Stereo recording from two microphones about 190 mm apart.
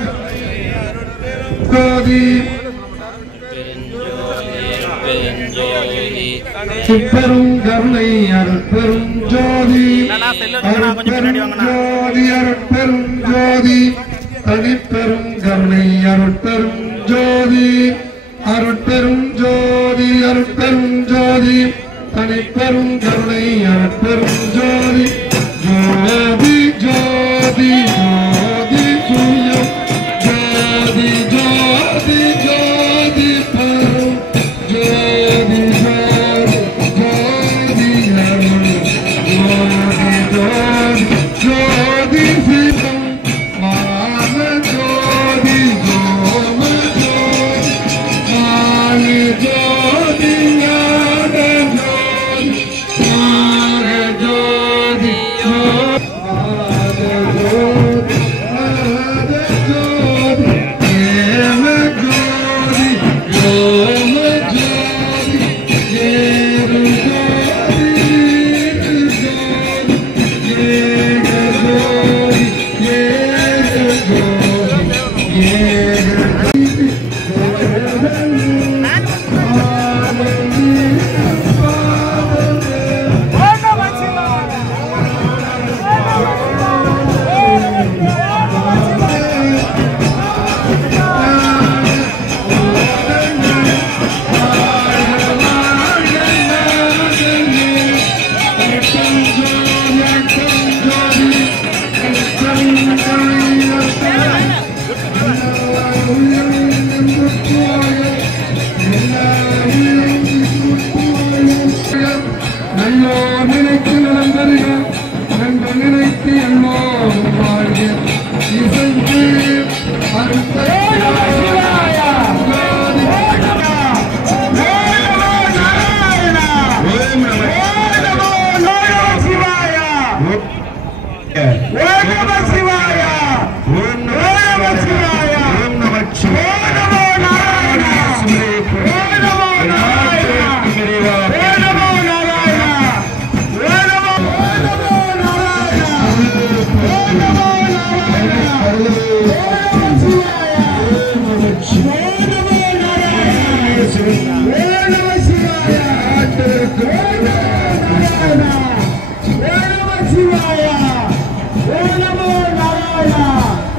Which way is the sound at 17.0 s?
Centre (ahead or behind).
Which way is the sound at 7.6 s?
10° left (ahead or behind).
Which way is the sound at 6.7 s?
5° left (ahead or behind).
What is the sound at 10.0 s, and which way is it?
Speech, 15° right (ahead or behind).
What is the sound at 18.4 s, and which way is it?
Chant, centre (ahead or behind).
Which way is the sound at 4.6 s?
40° left (ahead or behind).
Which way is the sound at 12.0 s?
10° left (ahead or behind).